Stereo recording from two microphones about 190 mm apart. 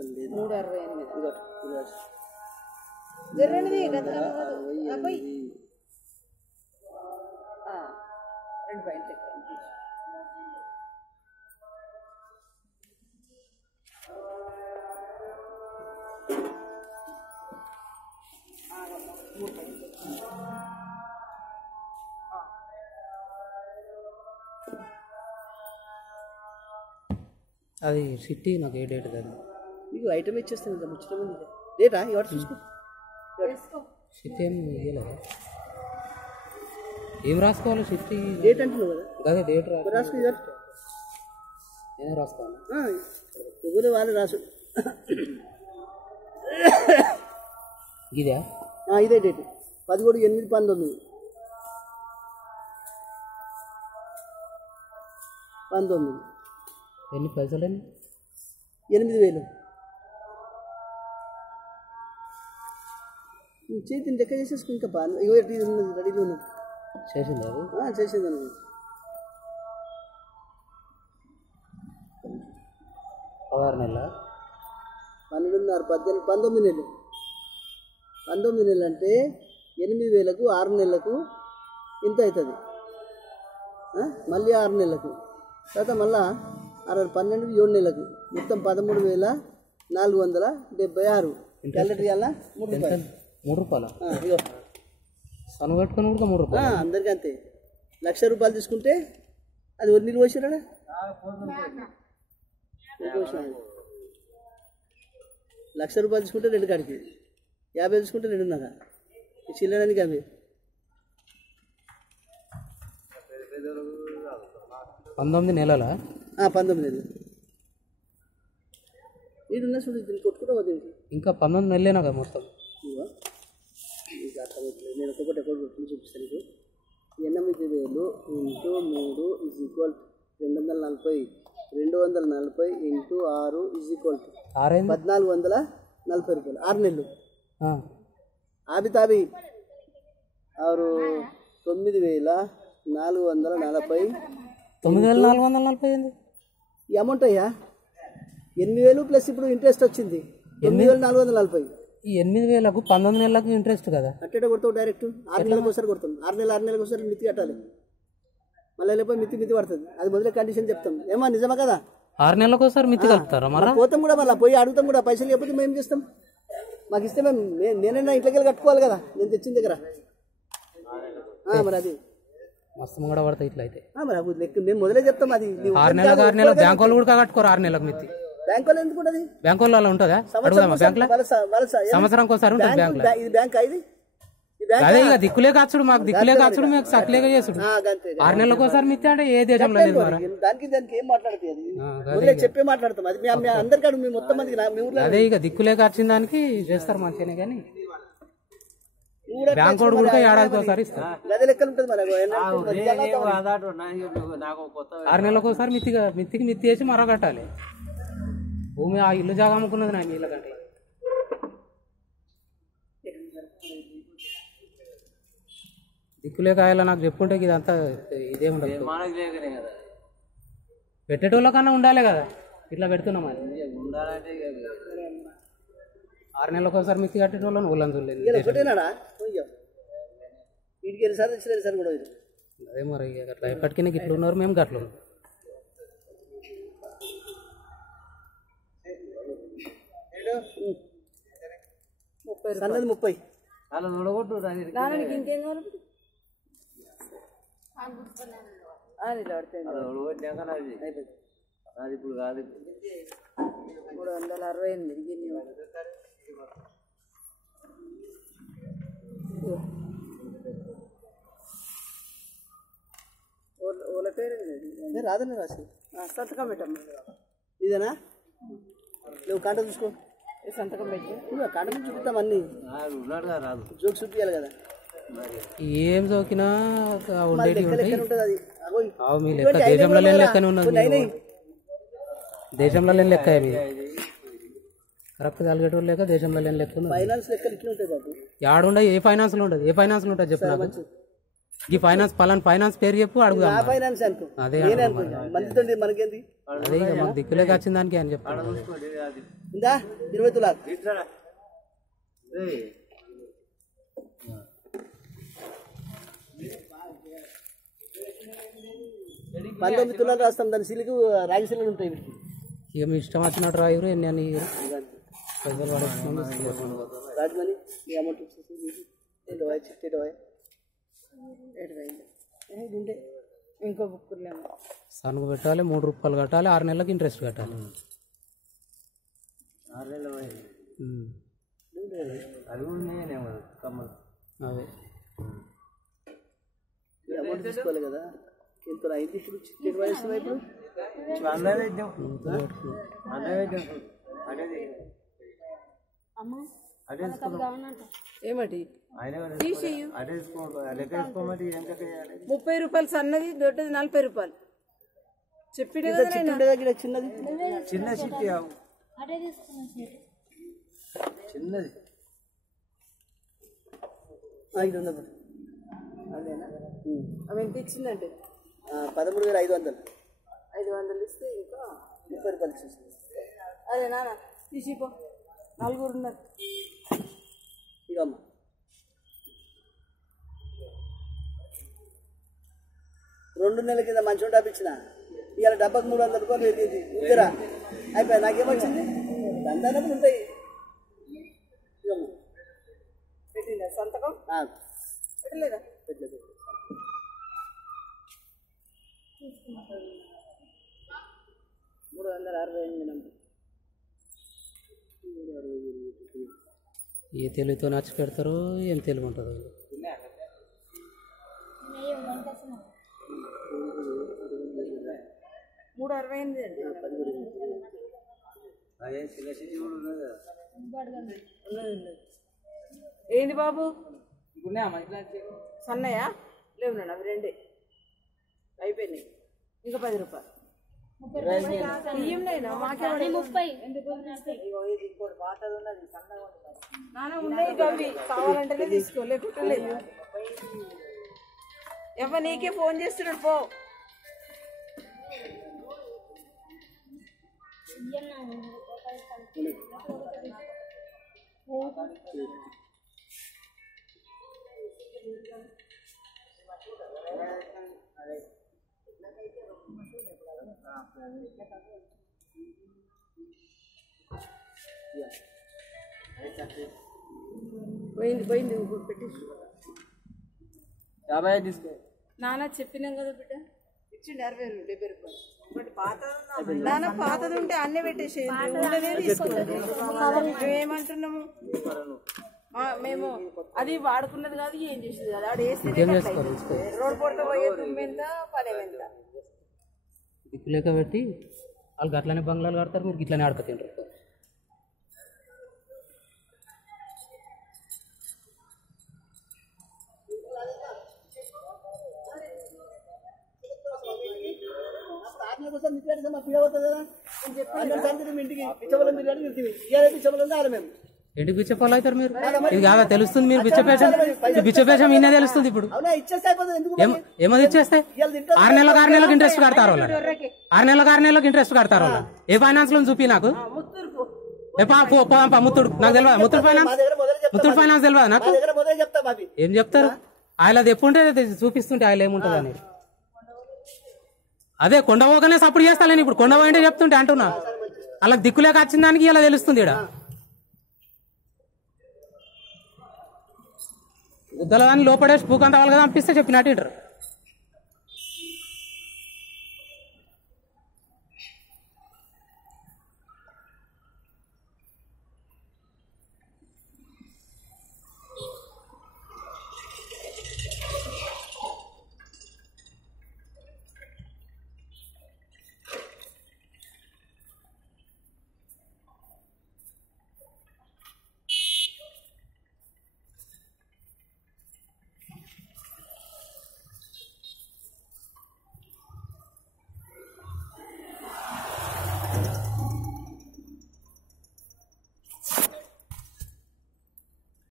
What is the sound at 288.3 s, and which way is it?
Speech, 80° left.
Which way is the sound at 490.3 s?
50° left (ahead or behind).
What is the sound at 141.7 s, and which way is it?
Speech, centre (ahead or behind).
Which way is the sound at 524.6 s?
80° left.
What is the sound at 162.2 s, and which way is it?
A man's voice, 50° left (ahead or behind).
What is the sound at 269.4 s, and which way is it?
Speech, 15° left (ahead or behind).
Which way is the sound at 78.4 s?
20° left (ahead or behind).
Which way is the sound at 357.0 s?
20° left (ahead or behind).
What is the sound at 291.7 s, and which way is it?
Speech, 90° left.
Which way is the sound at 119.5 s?
Centre (ahead or behind).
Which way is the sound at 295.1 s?
Centre (ahead or behind).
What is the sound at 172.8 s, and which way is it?
Speech, 60° left (ahead or behind).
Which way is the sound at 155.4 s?
65° left (ahead or behind).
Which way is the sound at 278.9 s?
75° left (ahead or behind).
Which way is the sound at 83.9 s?
20° left (ahead or behind).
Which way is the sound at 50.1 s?
20° left (ahead or behind).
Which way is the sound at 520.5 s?
75° left (ahead or behind).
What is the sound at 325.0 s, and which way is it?
A man's voice, 60° left (ahead or behind).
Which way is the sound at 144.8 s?
55° left (ahead or behind).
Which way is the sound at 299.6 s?
15° left (ahead or behind).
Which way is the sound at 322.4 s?
10° right (ahead or behind).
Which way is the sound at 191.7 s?
70° left (ahead or behind).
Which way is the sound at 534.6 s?
90° left.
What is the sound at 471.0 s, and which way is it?
A woman's voice, 10° left (ahead or behind).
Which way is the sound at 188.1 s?
65° left (ahead or behind).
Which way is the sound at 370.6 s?
5° right (ahead or behind).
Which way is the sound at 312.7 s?
90° left.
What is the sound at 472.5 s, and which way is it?
A woman's voice, centre (ahead or behind).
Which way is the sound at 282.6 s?
70° left (ahead or behind).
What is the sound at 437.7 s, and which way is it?
A woman's voice, 15° right (ahead or behind).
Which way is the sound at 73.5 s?
55° left (ahead or behind).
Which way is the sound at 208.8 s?
50° left (ahead or behind).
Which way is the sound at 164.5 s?
25° left (ahead or behind).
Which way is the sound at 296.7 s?
90° left.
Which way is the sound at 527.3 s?
75° left (ahead or behind).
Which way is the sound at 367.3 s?
15° left (ahead or behind).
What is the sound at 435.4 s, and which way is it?
A woman's voice, centre (ahead or behind).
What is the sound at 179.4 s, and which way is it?
Speech, 75° left (ahead or behind).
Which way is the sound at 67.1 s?
55° left (ahead or behind).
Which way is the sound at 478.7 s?
Centre (ahead or behind).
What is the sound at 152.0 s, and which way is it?
A man's voice, 50° left (ahead or behind).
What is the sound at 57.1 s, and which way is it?
Speech, 50° left (ahead or behind).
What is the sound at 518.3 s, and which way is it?
A man's voice, 80° left.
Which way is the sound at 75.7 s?
20° left (ahead or behind).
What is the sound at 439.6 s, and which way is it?
Speech, 10° right (ahead or behind).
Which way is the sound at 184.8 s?
75° left (ahead or behind).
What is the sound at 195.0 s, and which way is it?
Speech, 70° left (ahead or behind).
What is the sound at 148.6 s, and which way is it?
Speech, 5° left (ahead or behind).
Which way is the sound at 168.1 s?
5° left (ahead or behind).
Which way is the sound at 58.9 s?
20° left (ahead or behind).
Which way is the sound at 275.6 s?
70° left (ahead or behind).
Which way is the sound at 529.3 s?
75° left (ahead or behind).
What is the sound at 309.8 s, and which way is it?
A man's voice, 15° left (ahead or behind).